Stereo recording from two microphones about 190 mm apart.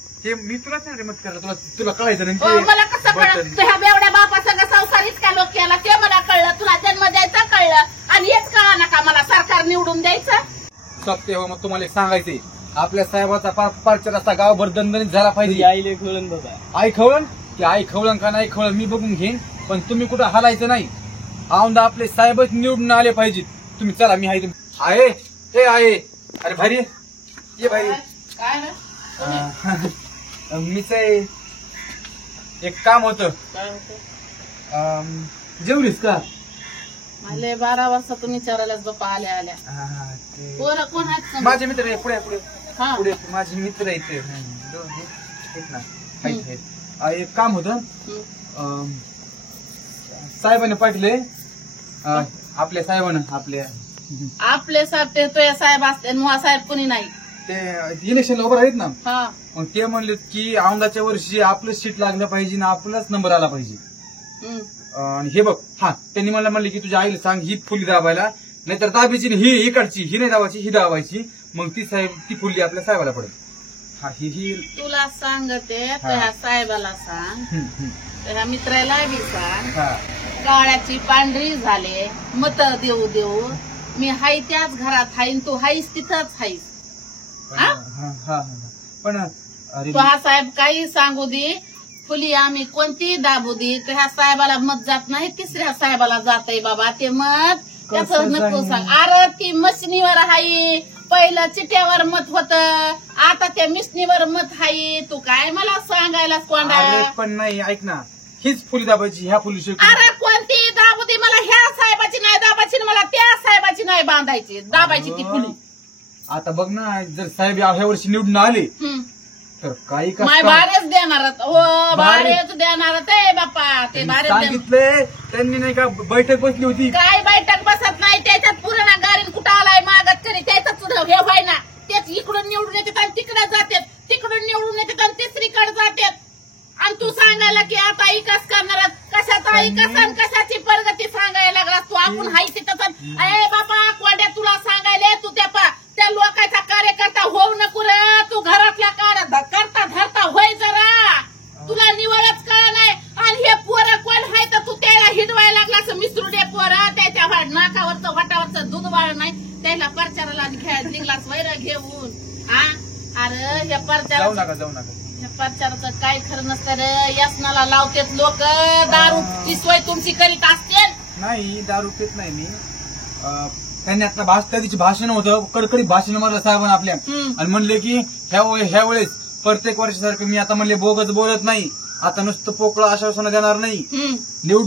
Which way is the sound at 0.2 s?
5° left (ahead or behind).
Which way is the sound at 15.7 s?
15° left (ahead or behind).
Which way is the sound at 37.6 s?
25° right (ahead or behind).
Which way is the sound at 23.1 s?
5° left (ahead or behind).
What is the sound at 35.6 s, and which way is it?
Speech, 5° right (ahead or behind).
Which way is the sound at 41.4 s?
Centre (ahead or behind).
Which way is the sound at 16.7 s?
Centre (ahead or behind).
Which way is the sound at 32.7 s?
Centre (ahead or behind).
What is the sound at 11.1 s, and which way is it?
Speech, centre (ahead or behind).